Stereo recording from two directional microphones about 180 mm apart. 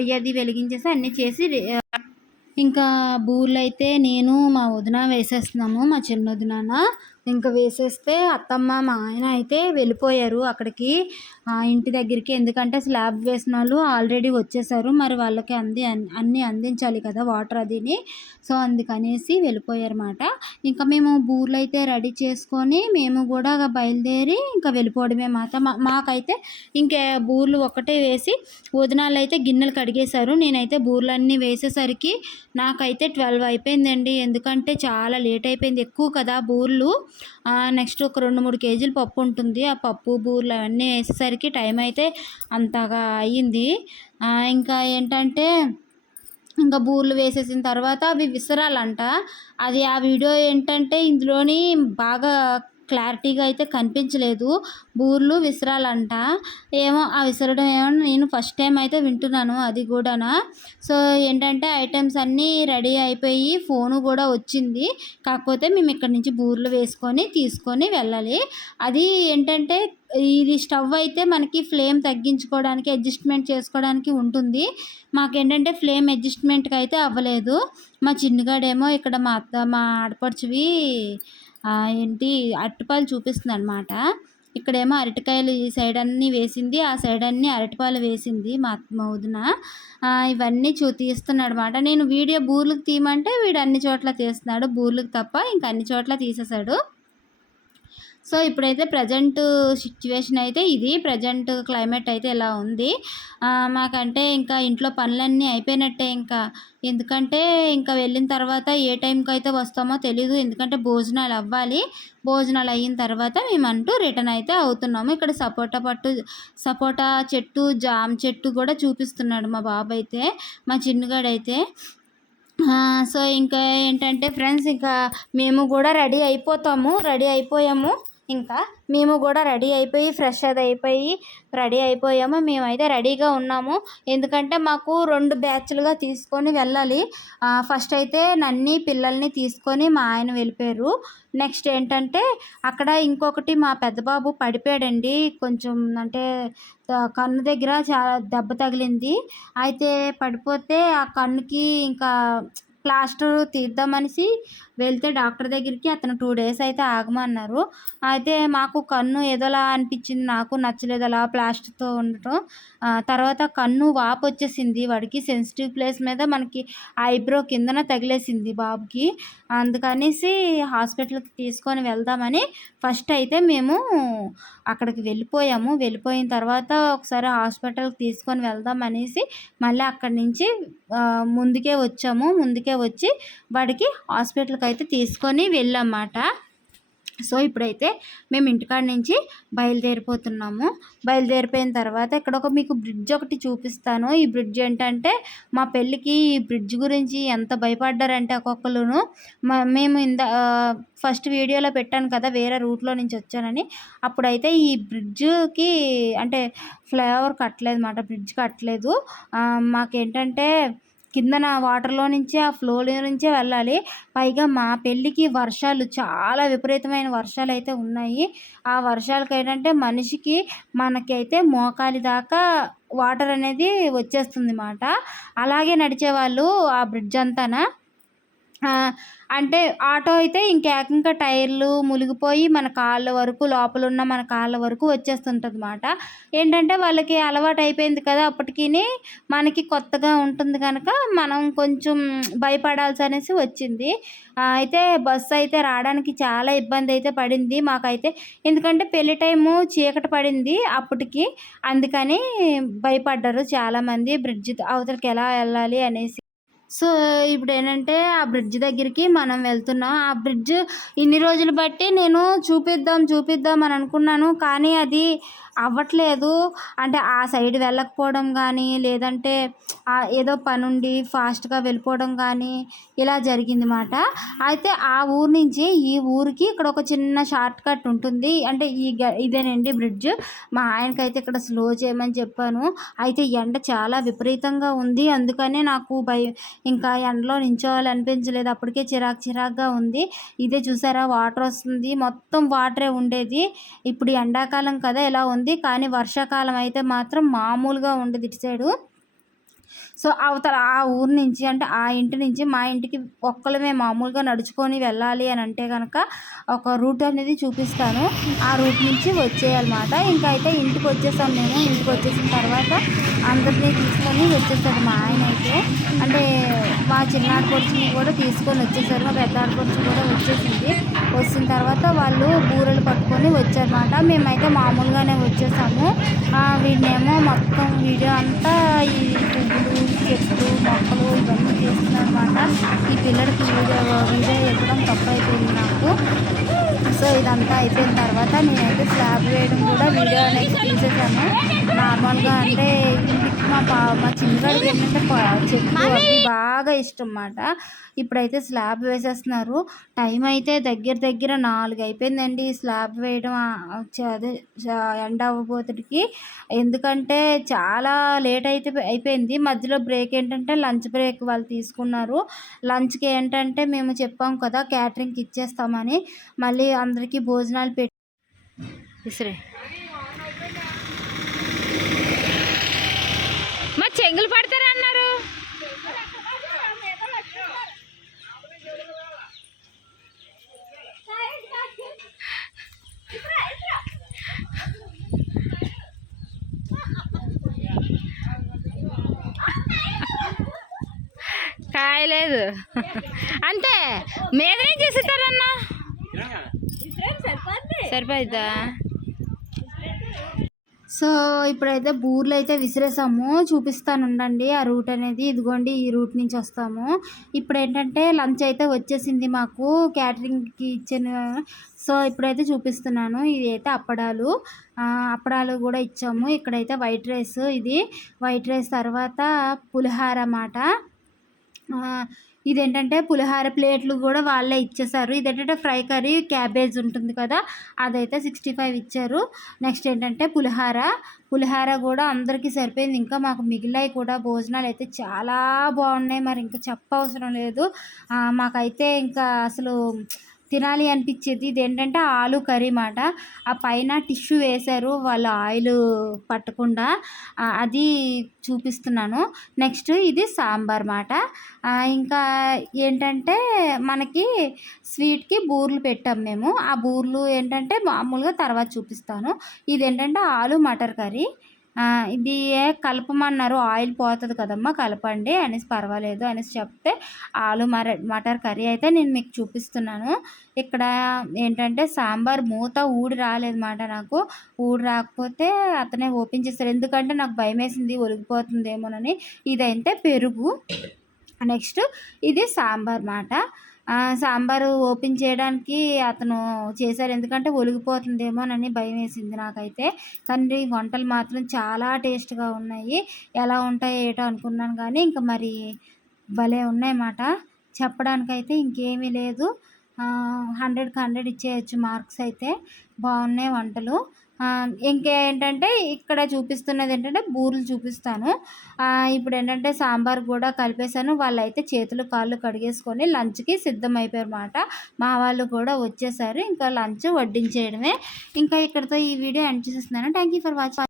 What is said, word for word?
అది వెలిగించేసి అన్నీ చేసి ఇంకా బూర్లు అయితే నేను మా వదిన వేసేస్తున్నాము, మా చిన్న వదిన ఇంకా వేసేస్తే అత్తమ్మ మా ఆయన అయితే వెళ్ళిపోయారు అక్కడికి ఇంటి దగ్గరికి. ఎందుకంటే స్లాబ్ వేసిన వాళ్ళు ఆల్రెడీ వచ్చేసారు, మరి వాళ్ళకి అంది అన్నీ అందించాలి కదా వాటర్ అదిని, సో అందుకనేసి వెళ్ళిపోయారు అన్నమాట. ఇంకా మేము బూర్లు అయితే రెడీ చేసుకొని మేము కూడా బయలుదేరి ఇంకా వెళ్ళిపోవడమే మాట. మాకైతే ఇంకా బూర్లు ఒక్కటే వేసి వదినాలు అయితే గిన్నెలు కడిగేశారు. నేనైతే బూర్లు అన్నీ వేసేసరికి నాకైతే ట్వెల్వ్ అయిపోయిందండి, ఎందుకంటే చాలా లేట్ అయిపోయింది. ఎక్కువ కదా బూర్లు, నెక్స్ట్ ఒక రెండు మూడు కేజీలు పప్పు ఉంటుంది, ఆ పప్పు బూర్లు అవన్నీ వేసేసరికి టైం అయితే అంతగా అయ్యింది. ఇంకా ఏంటంటే ఇంకా బూర్లు వేసేసిన తర్వాత అవి విసరాలంట. అది ఆ వీడియో ఏంటంటే ఇందులోని బాగా క్లారిటీగా అయితే కనిపించలేదు. బూర్లు విసరాలంట, ఏమో ఆ విసరడం ఏమో నేను ఫస్ట్ టైం అయితే వింటున్నాను అది కూడానా. సో ఏంటంటే ఐటమ్స్ అన్నీ రెడీ అయిపోయి ఫోను కూడా వచ్చింది, కాకపోతే మేము ఇక్కడ నుంచి బూర్లు వేసుకొని తీసుకొని వెళ్ళాలి. అది ఏంటంటే ఇది స్టవ్ అయితే మనకి ఫ్లేమ్ తగ్గించుకోవడానికి అడ్జస్ట్మెంట్ చేసుకోవడానికి ఉంటుంది. మాకేంటంటే ఫ్లేమ్ అడ్జస్ట్మెంట్కి అయితే అవ్వలేదు. మా చిన్నగాడేమో ఇక్కడ మా అత్త మా ఆడపడుచువి ఏంటి అరటిపాయలు చూపిస్తుంది అనమాట. ఇక్కడేమో అరటికాయలు ఈ సైడ్ అన్నీ వేసింది, ఆ సైడ్ అన్నీ అరటిపాయలు వేసింది మా మా వదిన. ఇవన్నీ చూ తీస్తున్నాడు అనమాట. నేను వీడియో బూర్లకు తీయమంటే వీడు అన్ని చోట్ల తీస్తున్నాడు, బూర్లకు తప్ప ఇంకా అన్ని చోట్ల తీసేశాడు. సో ఇప్పుడైతే ప్రజెంట్ సిచ్యువేషన్ అయితే ఇది, ప్రజెంట్ క్లైమేట్ అయితే ఇలా ఉంది. మాకంటే ఇంకా ఇంట్లో పనులన్నీ అయిపోయినట్టే ఇంకా, ఎందుకంటే ఇంకా వెళ్ళిన తర్వాత ఏ టైంకి అయితే వస్తామో తెలీదు, ఎందుకంటే భోజనాలు అవ్వాలి. భోజనాలు అయిన తర్వాత మేమంటూ రిటర్న్ అయితే అవుతున్నాము. ఇక్కడ సపోటా పట్టు సపోటా చెట్టు జామ చెట్టు కూడా చూపిస్తున్నాడు మా బాబు అయితే, మా చిన్నగాడైతే. సో ఇంకా ఏంటంటే ఫ్రెండ్స్, ఇంకా మేము కూడా రెడీ అయిపోతాము రెడీ అయిపోయాము ఇంకా మేము కూడా రెడీ అయిపోయి ఫ్రెష్ అది అయిపోయి రెడీ అయిపోయాము. మేమైతే రెడీగా ఉన్నాము, ఎందుకంటే మాకు రెండు బ్యాచ్లుగా తీసుకొని వెళ్ళాలి. ఫస్ట్ అయితే నన్ని పిల్లల్ని తీసుకొని మా ఆయన వెళ్ళిపోయారు. నెక్స్ట్ ఏంటంటే అక్కడ ఇంకొకటి మా పెద్ద బాబు పడిపోయాడండి, కొంచెం అంటే కన్ను దగ్గర చాలా దెబ్బ తగిలింది. అయితే పడిపోతే ఆ కన్నుకి ఇంకా ప్లాస్టర్ తీద్దామనేసి వెళ్తే డాక్టర్ దగ్గరికి అతను టూ డేస్ అయితే ఆగమన్నారు. అయితే మాకు కన్ను ఏదోలా అనిపించింది, నాకు నచ్చలేదు అలా ప్లాస్టర్తో ఉండటం. తర్వాత కన్ను వాపు వచ్చేసింది వాడికి, సెన్సిటివ్ ప్లేస్ మీద మనకి ఐబ్రో కిందన తగిలేసింది బాబుకి. అందుకనేసి హాస్పిటల్కి తీసుకొని వెళ్దామని ఫస్ట్ అయితే మేము అక్కడికి వెళ్ళిపోయాము. వెళ్ళిపోయిన తర్వాత ఒకసారి హాస్పిటల్కి తీసుకొని వెళ్దాం అనేసి మళ్ళీ అక్కడి నుంచి ముందుకే వచ్చాము. ముందుకే వచ్చి వాడికి హాస్పిటల్కి అయితే తీసుకొని వెళ్ళామన్నమాట. సో ఇప్పుడైతే మేము ఇంటికాడ నుంచి బయలుదేరిపోతున్నాము. బయలుదేరిపోయిన తర్వాత ఇక్కడ ఒక మీకు బ్రిడ్జ్ ఒకటి చూపిస్తాను. ఈ బ్రిడ్జ్ ఏంటంటే మా పెళ్ళికి ఈ బ్రిడ్జ్ గురించి ఎంత భయపడ్డారంటే ఒక్కొక్కరును. మేము ఇంద ఫస్ట్ వీడియోలో పెట్టాను కదా వేరే రూట్లో నుంచి వచ్చానని, అప్పుడైతే ఈ బ్రిడ్జ్కి అంటే ఫ్లైఓవర్ కట్టలేదు అన్నమాట, బ్రిడ్జ్ కట్టలేదు. మాకేంటంటే కిందన వాటర్లో నుంచే ఆ ఫ్లోలో నుంచే వెళ్ళాలి. పైగా మా పెళ్ళికి వర్షాలు చాలా విపరీతమైన వర్షాలు అయితే ఉన్నాయి. ఆ వర్షాలకి ఏంటంటే మనిషికి మనకైతే మోకాలి దాకా వాటర్ అనేది వచ్చేస్తుంది అన్నమాట. అలాగే నడిచేవాళ్ళు ఆ బ్రిడ్జ్ అంతానా. అంటే ఆటో అయితే ఇంకేకంగా టైర్లు మునిగిపోయి మన కాళ్ళ వరకు లోపల ఉన్న మన కాళ్ళ వరకు వచ్చేస్తుంటుంది అన్నమాట. ఏంటంటే వాళ్ళకి అలవాటు అయిపోయింది కదా, అప్పటికి మనకి కొత్తగా ఉంటుంది కనుక మనం కొంచెం భయపడాల్సి అనేసి వచ్చింది. అయితే బస్సు అయితే రావడానికి చాలా ఇబ్బంది అయితే పడింది మాకైతే, ఎందుకంటే పెళ్లి టైము చీకటి పడింది అప్పటికి, అందుకని భయపడ్డారు చాలామంది బ్రిడ్జ్ అవతలకి ఎలా వెళ్ళాలి అనేసి. సో ఇప్పుడు ఏంటంటే ఆ బ్రిడ్జ్ దగ్గరికి మనం వెళ్తున్నాం. ఆ బ్రిడ్జ్ ఇన్ని రోజులు బట్టి నేను చూపిద్దాం చూపిద్దాం అని అనుకున్నాను, కానీ అది అవ్వట్లేదు. అంటే ఆ సైడ్ వెళ్ళకపోవడం కానీ, లేదంటే ఏదో పనుండి ఫాస్ట్గా వెళ్ళిపోవడం కానీ, ఇలా జరిగింది మాట. అయితే ఆ ఊరు నుంచి ఈ ఊరికి ఇక్కడ ఒక చిన్న షార్ట్ కట్ ఉంటుంది. అంటే ఈ ఇదేనండి బ్రిడ్జ్. మా ఆయనకైతే ఇక్కడ స్లో చేయమని చెప్పాను. అయితే ఎండ చాలా విపరీతంగా ఉంది, అందుకనే నాకు భయం, ఇంకా ఎండలో నించోవాలనిపించలేదు. అప్పటికే చిరాకు చిరాకుగా ఉంది. ఇదే చూసారా వాటర్ వస్తుంది, మొత్తం వాటరే ఉండేది. ఇప్పుడు ఎండాకాలం కదా ఇలా ఉంది, కానీ వర్షాకాలం అయితే మాత్రం మామూలుగా ఉండదు ఇటు సైడు. సో అవతల ఆ ఊరు నుంచి అంటే ఆ ఇంటి నుంచి మా ఇంటికి ఒక్కలమే మామూలుగా నడుచుకొని వెళ్ళాలి అని అంటే కనుక ఒక రూట్ అనేది చూపిస్తాను. ఆ రూట్ నుంచి వచ్చేయాలన్నమాట. ఇంకా అయితే ఇంటికి వచ్చేసాను నేను. ఇంటికి వచ్చేసిన తర్వాత అందరినీ తీసుకొని వచ్చేసాడు మా ఆయన. అయితే అంటే మా చిన్నాడు కొడుకుని కూడా తీసుకొని వచ్చేసారు. మా పెద్దాడు కొడుకు కూడా వచ్చేసింది. వచ్చిన తర్వాత వాళ్ళు బూరెలు పట్టుకొని వచ్చారన్నమాట. మేమైతే మామూలుగానే వచ్చేసాము. వీడినేమో మొత్తం వీడియో అంతా ఈ పువ్వులు, చెట్లు, మొక్కలు ఇవన్నీ చేస్తున్నాను అనమాట. ఈ పిల్లలకి వీడియో వీడియో ఇవ్వడం తప్పు అయిపోయింది నాకు. సో ఇదంతా అయిపోయిన తర్వాత నేనైతే స్లాబ్ వేయడం కూడా వీడియో అనేది తీసేసాను. నార్మల్గా అంటే మా పా మా చిన్నగాడికి ఏంటంటే చెట్లు అవి బాగా ఇష్టం అన్నమాట. ఇప్పుడైతే స్లాబ్ వేసేస్తున్నారు. టైం అయితే దగ్గర దగ్గర నాలుగు అయిపోయిందండి స్లాబ్ వేయడం. అదే ఎండ అవ్వబోతుడికి, ఎందుకంటే చాలా లేట్ అయితే అయిపోయింది. మధ్యలో బ్రేక్ ఏంటంటే లంచ్ బ్రేక్ వాళ్ళు తీసుకున్నారు. లంచ్కి ఏంటంటే మేము చెప్పాం కదా క్యాటరింగ్కి ఇచ్చేస్తామని, మళ్ళీ అందరికీ భోజనాలు పెట్టి విసిరే మా చెంగులు పడతారన్నారు. కాయలేదు అంతే, మీదనే చేస్తారన్నా సరిపోద్దా. సో ఇప్పుడైతే బూర్లు అయితే విసిరేసాము, చూపిస్తాను ఉండండి ఆ రూట్ అనేది. ఇదిగోండి ఈ రూట్ నుంచి వస్తాము. ఇప్పుడు ఏంటంటే లంచ్ అయితే వచ్చేసింది మాకు, క్యాటరింగ్కి ఇచ్చిన. సో ఇప్పుడైతే చూపిస్తున్నాను. ఇది అయితే అప్పడాలు అప్పడాలు కూడా ఇచ్చాము. ఇక్కడైతే వైట్ రైస్, ఇది వైట్ రైస్ తర్వాత పులిహార అన్నమాట. ఇదేంటంటే పులిహార ప్లేట్లు కూడా వాళ్ళే ఇచ్చేసారు. ఇదేంటంటే ఫ్రై కర్రీ క్యాబేజ్ ఉంటుంది కదా, అదైతే సిక్స్టీ ఫైవ్ ఇచ్చారు. నెక్స్ట్ ఏంటంటే పులిహార పులిహార కూడా అందరికీ సరిపోయింది. ఇంకా మాకు మిగిలాయి కూడా. భోజనాలు అయితే చాలా బాగున్నాయి, మరి ఇంకా చెప్పవసరం లేదు. మాకైతే ఇంకా అసలు తినాలి అనిపించేది. ఇదేంటంటే ఆలు కర్రీ మాట. ఆ పైన టిష్యూ వేశారు వాళ్ళు ఆయిల్ పట్టకుండా, అది చూపిస్తున్నాను. నెక్స్ట్ ఇది సాంబార్ మాట. ఇంకా ఏంటంటే మనకి స్వీట్కి బూర్లు పెట్టాం మేము. ఆ బూర్లు ఏంటంటే మామూలుగా తర్వాత చూపిస్తాను. ఇదేంటంటే ఆలు మటర్ కర్రీ. ఇది కలపమన్నారు, ఆయిల్ పోతుంది కదమ్మా కలపండి అనేసి, పర్వాలేదు అనేసి చెప్తే ఆలు మర మటర్ కర్రీ అయితే నేను మీకు చూపిస్తున్నాను. ఇక్కడ ఏంటంటే సాంబార్ మూత ఊడి రాలేదన్నమాట. నాకు ఊడి రాకపోతే అతనే ఓపెన్ చేస్తారు, ఎందుకంటే నాకు భయం వేసింది ఒలిగిపోతుందేమోనని. ఇదైతే పెరుగు. నెక్స్ట్ ఇది సాంబార్ మాట. సాంబారు ఓపెన్ చేయడానికి అతను చేశారు, ఎందుకంటే ఒలిగిపోతుందేమోనని భయం వేసింది నాకైతే. కానీ వంటలు మాత్రం చాలా టేస్ట్గా ఉన్నాయి. ఎలా ఉంటాయో ఏటో అనుకున్నాను, కానీ ఇంకా మరి భలే ఉన్నాయన్నమాట. చెప్పడానికైతే ఇంకేమీ లేదు. హండ్రెడ్కి హండ్రెడ్ ఇచ్చేయచ్చు మార్క్స్. అయితే బాగున్నాయి వంటలు. ఇంకేంటంటే ఇక్కడ చూపిస్తున్నది ఏంటంటే బూరెలు చూపిస్తాను. ఇప్పుడు ఏంటంటే సాంబార్ కూడా కలిపేశాను. వాళ్ళు అయితే చేతులు కాళ్ళు కడిగేసుకొని లంచ్కి సిద్ధమైపోయారు అన్నమాట. మా వాళ్ళు కూడా వచ్చేసారు. ఇంకా లంచ్ వడ్డించేయడమే. ఇంకా ఇక్కడితో ఈ వీడియో ఎండ్ చేసేస్తున్నాను. Thank you for watching.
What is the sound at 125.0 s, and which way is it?
Speech, centre (ahead or behind).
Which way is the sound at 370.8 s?
35° right (ahead or behind).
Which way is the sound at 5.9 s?
35° left (ahead or behind).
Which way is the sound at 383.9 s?
5° right (ahead or behind).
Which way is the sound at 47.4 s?
20° left (ahead or behind).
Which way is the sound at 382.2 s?
Centre (ahead or behind).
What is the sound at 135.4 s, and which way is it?
A woman's voice, 15° left (ahead or behind).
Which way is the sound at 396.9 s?
30° left (ahead or behind).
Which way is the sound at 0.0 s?
10° left (ahead or behind).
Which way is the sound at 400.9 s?
20° left (ahead or behind).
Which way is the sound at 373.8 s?
20° left (ahead or behind).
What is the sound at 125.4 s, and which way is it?
A woman's voice, 10° left (ahead or behind).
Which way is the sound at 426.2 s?
15° left (ahead or behind).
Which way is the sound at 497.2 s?
15° left (ahead or behind).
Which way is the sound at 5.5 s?
20° left (ahead or behind).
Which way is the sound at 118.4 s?
25° left (ahead or behind).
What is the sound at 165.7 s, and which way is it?
A woman's voice, 5° left (ahead or behind).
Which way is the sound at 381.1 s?
35° left (ahead or behind).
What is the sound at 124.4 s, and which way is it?
A woman's voice, 10° left (ahead or behind).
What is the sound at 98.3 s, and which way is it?
A woman's voice, 20° left (ahead or behind).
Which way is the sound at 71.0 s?
25° left (ahead or behind).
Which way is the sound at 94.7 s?
20° left (ahead or behind).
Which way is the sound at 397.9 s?
10° left (ahead or behind).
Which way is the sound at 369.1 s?
25° right (ahead or behind).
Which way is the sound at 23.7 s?
20° left (ahead or behind).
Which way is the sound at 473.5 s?
10° left (ahead or behind).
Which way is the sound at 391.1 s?
10° right (ahead or behind).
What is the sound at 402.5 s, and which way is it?
A woman's voice, 15° left (ahead or behind).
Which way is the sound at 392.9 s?
10° right (ahead or behind).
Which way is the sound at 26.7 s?
40° left (ahead or behind).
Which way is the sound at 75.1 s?
30° left (ahead or behind).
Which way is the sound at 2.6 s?
25° left (ahead or behind).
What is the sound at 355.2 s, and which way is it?
Speech, 15° left (ahead or behind).